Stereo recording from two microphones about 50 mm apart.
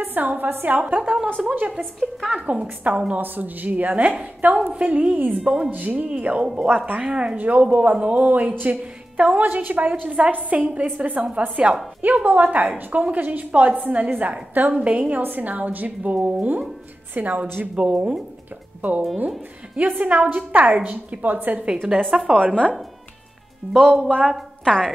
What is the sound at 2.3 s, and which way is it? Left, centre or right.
A woman's voice, centre.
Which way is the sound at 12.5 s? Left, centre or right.
Right.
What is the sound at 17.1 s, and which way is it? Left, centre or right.
A woman's voice, right.